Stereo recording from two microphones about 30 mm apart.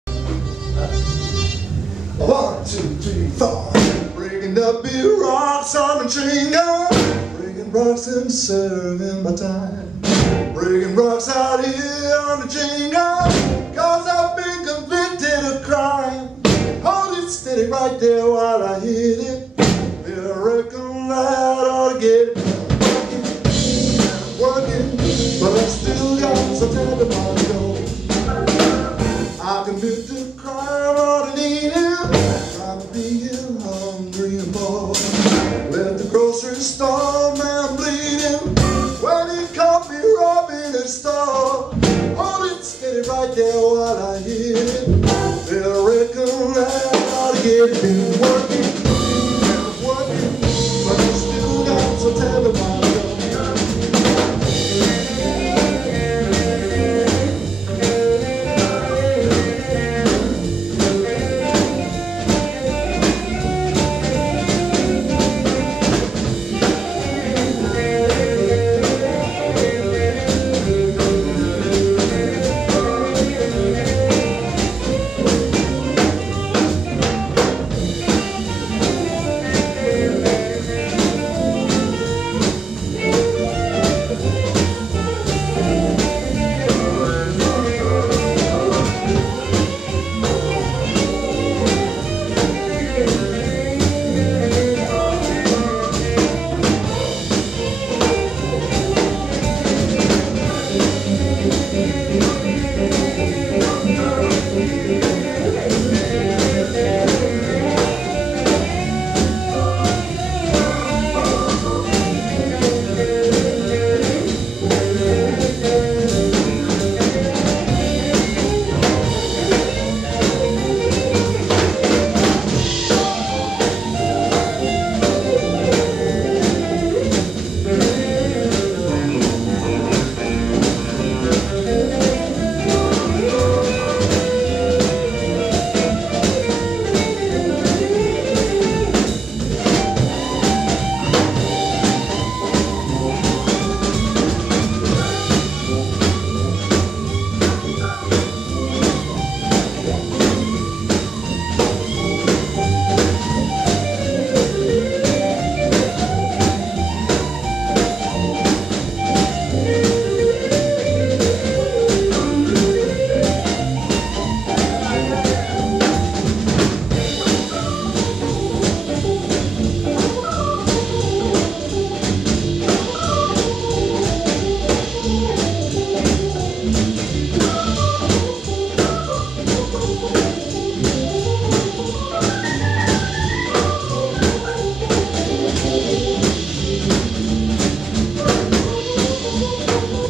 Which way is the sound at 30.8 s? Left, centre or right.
Centre.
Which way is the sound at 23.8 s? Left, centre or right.
Centre.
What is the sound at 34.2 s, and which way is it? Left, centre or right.
Music, centre.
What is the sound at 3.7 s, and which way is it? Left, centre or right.
Music, centre.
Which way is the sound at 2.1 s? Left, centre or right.
Centre.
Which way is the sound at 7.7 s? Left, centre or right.
Centre.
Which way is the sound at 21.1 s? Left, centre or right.
Centre.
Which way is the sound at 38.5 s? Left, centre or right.
Centre.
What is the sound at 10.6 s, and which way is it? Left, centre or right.
Music, centre.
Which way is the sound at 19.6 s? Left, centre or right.
Centre.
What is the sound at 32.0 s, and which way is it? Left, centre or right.
Music, centre.